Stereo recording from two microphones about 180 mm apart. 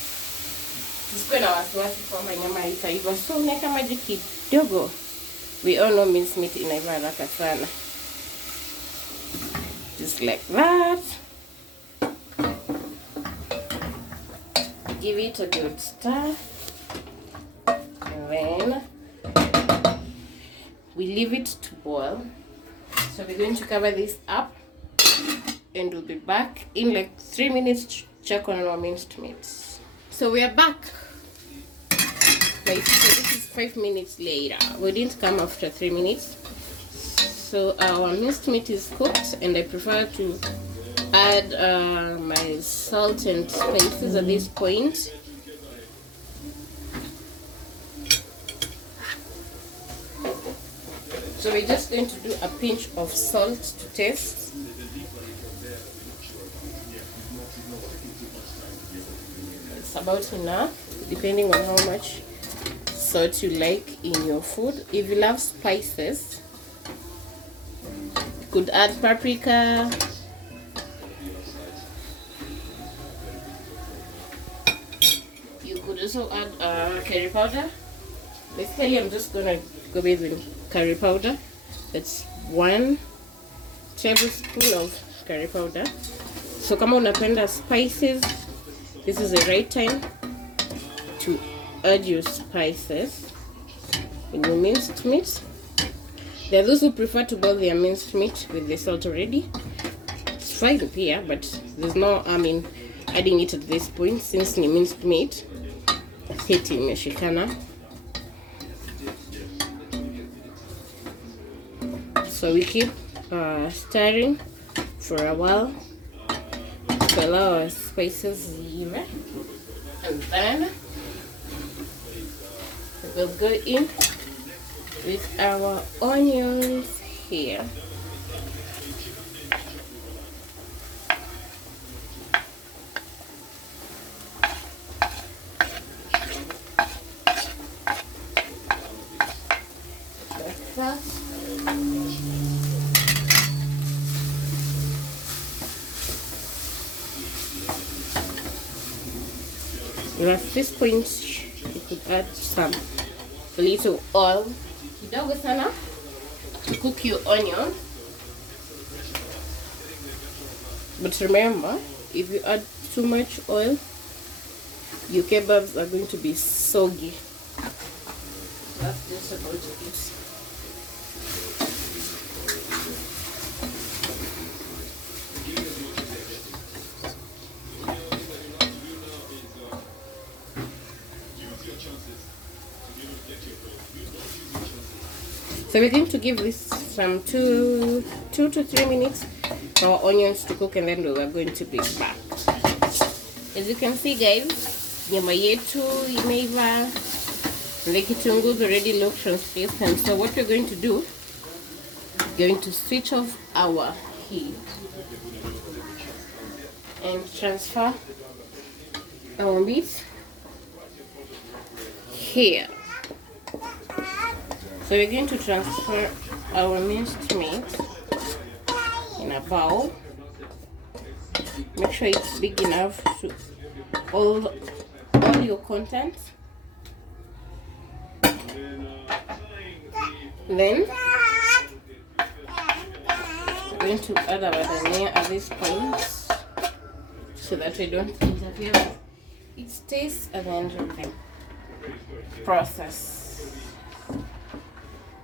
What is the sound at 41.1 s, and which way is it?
Dishes, 60° left (ahead or behind).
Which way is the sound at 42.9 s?
70° left (ahead or behind).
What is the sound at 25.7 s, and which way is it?
A woman's voice, 35° right (ahead or behind).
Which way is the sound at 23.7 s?
25° right (ahead or behind).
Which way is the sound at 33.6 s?
55° left (ahead or behind).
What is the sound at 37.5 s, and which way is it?
Dishes, 60° left (ahead or behind).